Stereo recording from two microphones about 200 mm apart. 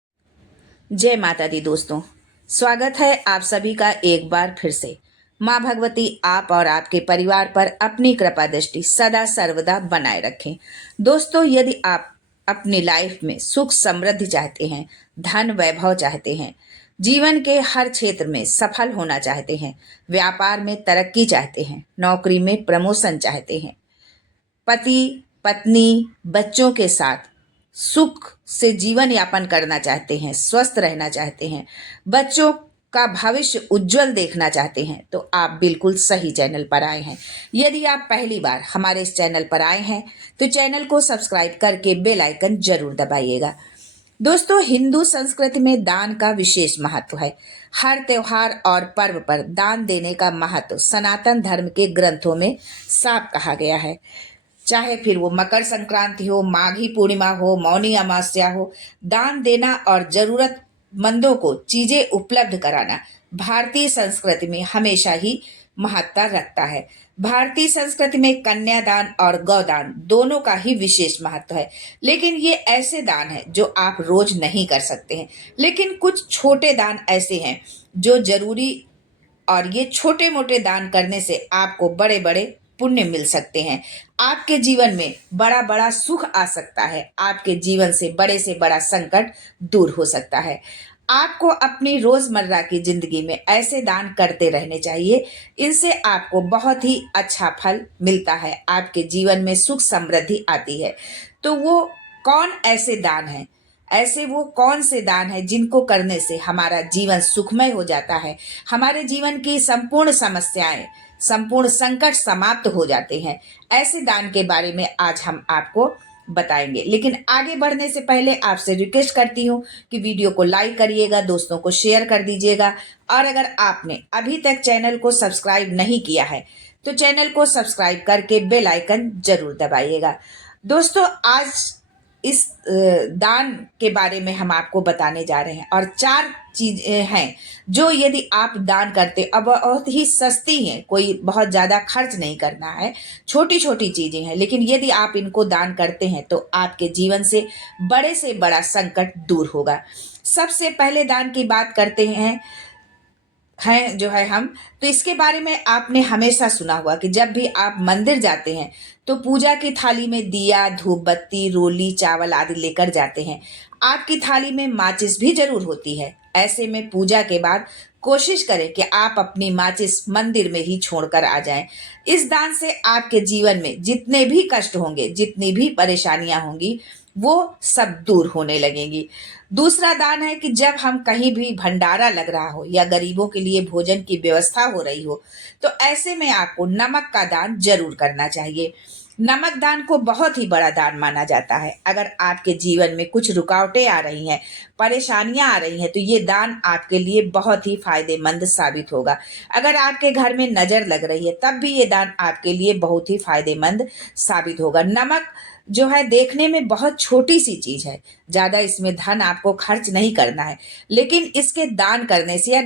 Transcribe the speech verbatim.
जय माता दी दोस्तों, स्वागत है आप सभी का एक बार फिर से। माँ भगवती आप और आपके परिवार पर अपनी कृपा दृष्टि सदा सर्वदा बनाए रखें। दोस्तों, यदि आप अपनी लाइफ में सुख समृद्धि चाहते हैं, धन वैभव चाहते हैं, जीवन के हर क्षेत्र में सफल होना चाहते हैं, व्यापार में तरक्की चाहते हैं, नौकरी में प्रमोशन चाहते हैं, पति पत्नी बच्चों के साथ सुख से जीवन यापन करना चाहते हैं, स्वस्थ रहना चाहते हैं, बच्चों का भविष्य उज्जवल देखना चाहते हैं, तो आप बिल्कुल सही चैनल पर आए हैं। यदि आप पहली बार हमारे इस चैनल पर आए हैं तो चैनल को सब्सक्राइब करके बेल आइकन जरूर दबाइएगा। दोस्तों, हिंदू संस्कृति में दान का विशेष महत्व है। हर त्योहार और पर्व पर दान देने का महत्व सनातन धर्म के ग्रंथों में साफ कहा गया है। चाहे फिर वो मकर संक्रांति हो, माघी पूर्णिमा हो, मौनी अमावस्या हो, दान देना और जरूरतमंदों को चीजें उपलब्ध कराना भारतीय संस्कृति में हमेशा ही महत्ता रखता है। भारतीय संस्कृति में कन्यादान और गौदान दोनों का ही विशेष महत्व है, लेकिन ये ऐसे दान है जो आप रोज नहीं कर सकते हैं। लेकिन कुछ छोटे दान ऐसे हैं जो जरूरी, और ये छोटे मोटे दान करने से आपको बड़े बड़े पुण्य मिल सकते हैं। आपके जीवन में बड़ा बड़ा सुख आ सकता है, आपके जीवन से बड़े से बड़ा संकट दूर हो सकता है। आपको अपनी रोजमर्रा की जिंदगी में ऐसे दान करते रहने चाहिए। इनसे आपको बहुत ही अच्छा फल मिलता है, आपके जीवन में सुख समृद्धि आती है। तो वो कौन ऐसे दान हैं, ऐसे वो कौन से दान हैं जिनको करने से हमारा जीवन सुखमय हो जाता है, हमारे जीवन की संपूर्ण समस्याएं, संपूर्ण संकट समाप्त हो जाते हैं। ऐसे दान के बारे में आज हम आपको बताएंगे। लेकिन आगे बढ़ने से पहले आपसे रिक्वेस्ट करती हूँ कि वीडियो को लाइक करिएगा, दोस्तों को शेयर कर दीजिएगा, और अगर आपने अभी तक चैनल को सब्सक्राइब नहीं किया है तो चैनल को सब्सक्राइब करके बेल आइकन जरूर दबाइएगा। दोस्तों, आज इस दान के बारे में हम आपको बताने जा रहे हैं, और चार चीजें हैं जो यदि आप दान करते, अब बहुत ही सस्ती हैं, कोई बहुत ज़्यादा खर्च नहीं करना है, छोटी छोटी चीज़ें हैं, लेकिन यदि आप इनको दान करते हैं तो आपके जीवन से बड़े से बड़ा संकट दूर होगा। सबसे पहले दान की बात करते हैं हैं जो है हम, तो इसके बारे में आपने हमेशा सुना हुआ कि जब भी आप मंदिर जाते हैं तो पूजा की थाली में दिया, धूप बत्ती, रोली, चावल आदि लेकर जाते हैं। आपकी थाली में माचिस भी जरूर होती है। ऐसे में पूजा के बाद कोशिश करें कि आप अपनी माचिस मंदिर में ही छोड़कर आ जाएं। इस दान से आपके जीवन में जितने भी कष्ट होंगे, जितनी भी परेशानियां होंगी, वो सब दूर होने लगेंगी। दूसरा दान है कि जब हम कहीं भी भंडारा लग रहा हो या गरीबों के लिए भोजन की व्यवस्था हो रही हो, तो ऐसे में आपको नमक का दान जरूर करना चाहिए। नमक दान को बहुत ही बड़ा दान माना जाता है। अगर आपके जीवन में कुछ रुकावटें आ रही हैं, परेशानियां आ रही हैं, तो ये दान आपके लिए बहुत ही फायदेमंद साबित होगा। अगर आपके घर में नजर लग रही है, तब भी ये दान आपके लिए बहुत ही फायदेमंद साबित होगा। नमक जो है देखने में बहुत छोटी सी चीज है, ज्यादा इसमें धन आपको खर्च नहीं करना है, लेकिन इसके दान करने से या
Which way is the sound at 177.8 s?
35° right (ahead or behind).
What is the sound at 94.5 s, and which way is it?
Speech, 30° right (ahead or behind).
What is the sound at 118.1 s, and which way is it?
A woman's voice, 30° right (ahead or behind).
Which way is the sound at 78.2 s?
40° right (ahead or behind).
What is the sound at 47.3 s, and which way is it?
Speech, 25° right (ahead or behind).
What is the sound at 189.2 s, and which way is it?
Speech, 30° right (ahead or behind).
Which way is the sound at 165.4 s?
35° right (ahead or behind).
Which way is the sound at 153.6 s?
30° right (ahead or behind).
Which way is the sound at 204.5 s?
30° right (ahead or behind).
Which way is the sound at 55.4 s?
40° right (ahead or behind).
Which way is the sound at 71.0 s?
35° right (ahead or behind).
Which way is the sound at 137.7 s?
30° right (ahead or behind).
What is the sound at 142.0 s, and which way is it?
A woman's voice, 30° right (ahead or behind).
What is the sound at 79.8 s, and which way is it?
Speech, 35° right (ahead or behind).